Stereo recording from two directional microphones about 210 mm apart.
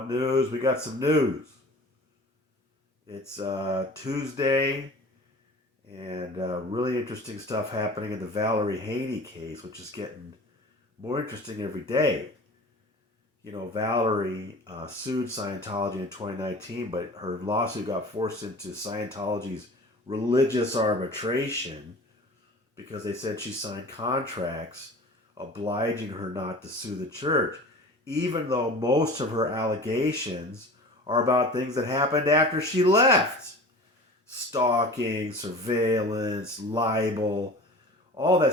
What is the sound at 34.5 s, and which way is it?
Mantra, 15° right (ahead or behind).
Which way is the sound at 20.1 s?
15° right (ahead or behind).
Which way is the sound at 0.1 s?
20° right (ahead or behind).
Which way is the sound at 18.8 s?
20° right (ahead or behind).